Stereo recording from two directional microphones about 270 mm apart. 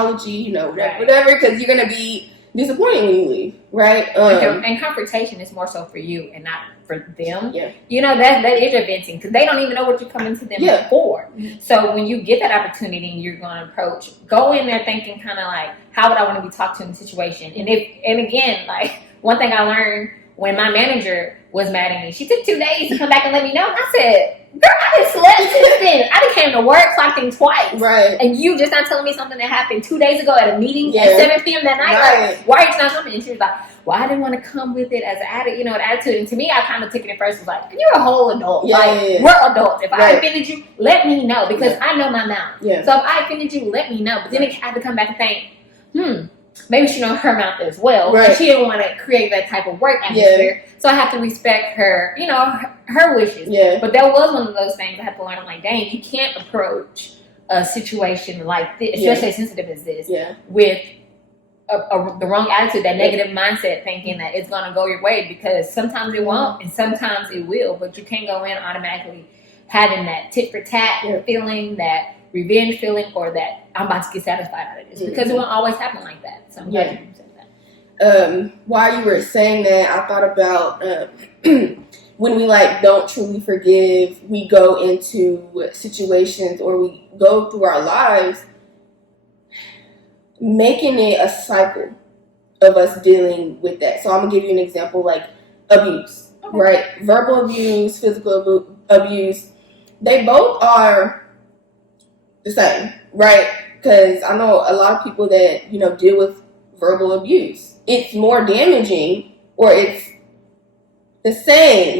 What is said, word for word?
apology, you know, whatever, right. whatever, because you're gonna be disappointed when you leave, right? Um, and confrontation is more so for you and not for them. Yeah. You know, that that is your venting, because they don't even know what you're coming to them yeah. for. So when you get that opportunity and you're going to approach, go in there thinking kind of like, how would I want to be talked to in the situation? And if, and again, like one thing I learned when my manager was mad at me, she took two days to come back and let me know. I said, girl, I done slept since then. I done came to work, clocked in twice. Right. And you just not telling me something that happened two days ago at a meeting yeah. at seven p.m. that night? Right. Like, why are you not coming? And she was like, well, I didn't want to come with it as an attitude, you know, an attitude. And to me, I kind of took it at first. Was like, you're a whole adult. Yeah, like, yeah, yeah. we're adults. If right. I offended you, let me know, because yeah. I know my mouth. Yeah. So if I offended you, let me know. But then right. it had to come back and think, hmm, maybe she knows her mouth as well. Right. She didn't want to create that type of work atmosphere. Yeah. So I have to respect her, you know, her, her wishes. Yeah. But that was one of those things I had to learn. I'm like, dang, you can't approach a situation like this, especially yeah. as sensitive as this, yeah. with a, a, the wrong attitude, that negative mindset, thinking that it's going to go your way, because sometimes it won't and sometimes it will. But you can't go in automatically having that tit for tat yeah. feeling, that revenge feeling, or that I'm about to get satisfied out of this, because mm-hmm. it won't always happen like that. So I'm glad yeah. you said that. Um, while you were saying that, I thought about uh, when we like don't truly forgive, we go into situations, or we go through our lives making it a cycle of us dealing with that. So I'm gonna give you an example, like abuse, okay. right? Verbal abuse, physical abuse, they both are the same, right? Because I know a lot of people that, you know, deal with verbal abuse. It's more damaging, or it's the same.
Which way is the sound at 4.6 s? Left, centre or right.
Centre.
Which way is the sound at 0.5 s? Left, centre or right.
Centre.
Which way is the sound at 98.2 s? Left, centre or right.
Centre.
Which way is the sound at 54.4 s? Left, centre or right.
Centre.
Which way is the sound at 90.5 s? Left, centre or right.
Centre.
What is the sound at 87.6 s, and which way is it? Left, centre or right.
Speech, centre.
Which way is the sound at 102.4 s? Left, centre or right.
Centre.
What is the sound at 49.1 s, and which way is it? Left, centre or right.
A woman's voice, centre.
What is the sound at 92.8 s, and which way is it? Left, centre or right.
Speech, centre.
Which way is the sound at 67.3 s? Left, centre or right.
Centre.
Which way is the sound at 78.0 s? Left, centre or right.
Centre.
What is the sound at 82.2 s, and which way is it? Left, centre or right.
Speech, centre.